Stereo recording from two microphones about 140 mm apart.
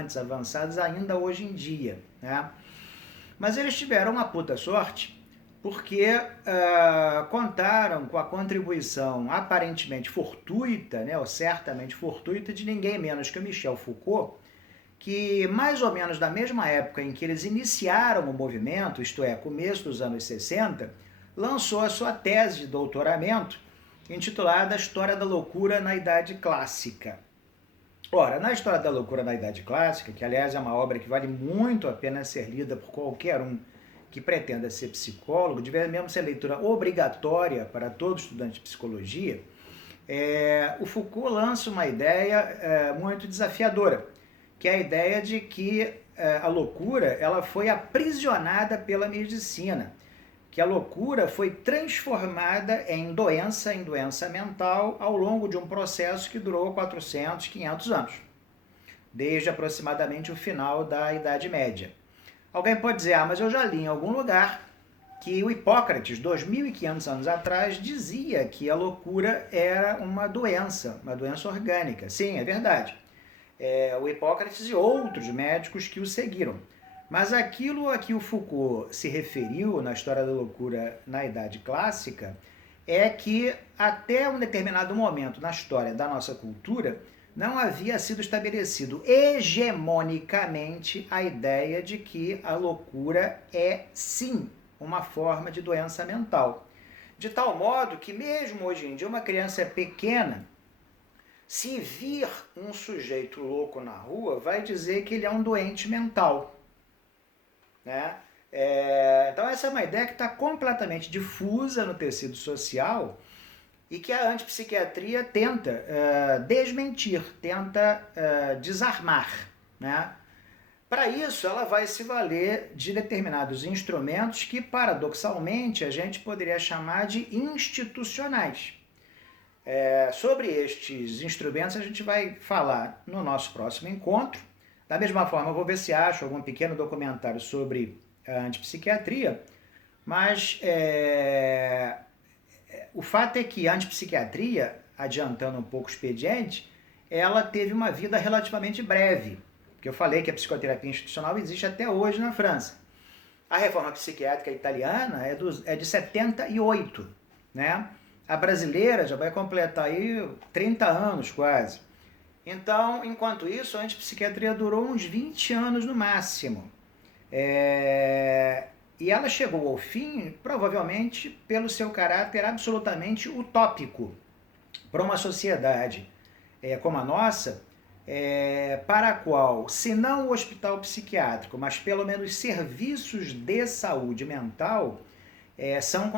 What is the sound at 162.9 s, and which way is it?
Speech, 20° left (ahead or behind).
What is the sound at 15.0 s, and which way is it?
Speech, 20° left (ahead or behind).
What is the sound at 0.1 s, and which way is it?
Speech, 20° left (ahead or behind).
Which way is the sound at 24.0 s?
20° left (ahead or behind).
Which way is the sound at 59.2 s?
20° left (ahead or behind).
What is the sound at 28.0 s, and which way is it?
Speech, 20° left (ahead or behind).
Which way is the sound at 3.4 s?
20° left (ahead or behind).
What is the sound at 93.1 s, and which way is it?
Speech, 20° left (ahead or behind).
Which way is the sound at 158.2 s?
20° left (ahead or behind).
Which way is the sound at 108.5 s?
25° left (ahead or behind).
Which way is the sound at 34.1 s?
20° left (ahead or behind).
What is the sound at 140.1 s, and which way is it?
Speech, 20° left (ahead or behind).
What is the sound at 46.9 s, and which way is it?
Speech, 20° left (ahead or behind).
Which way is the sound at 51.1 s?
20° left (ahead or behind).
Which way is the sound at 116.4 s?
20° left (ahead or behind).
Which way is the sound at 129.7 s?
25° left (ahead or behind).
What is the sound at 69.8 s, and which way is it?
Speech, 20° left (ahead or behind).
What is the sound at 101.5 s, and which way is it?
Speech, 20° left (ahead or behind).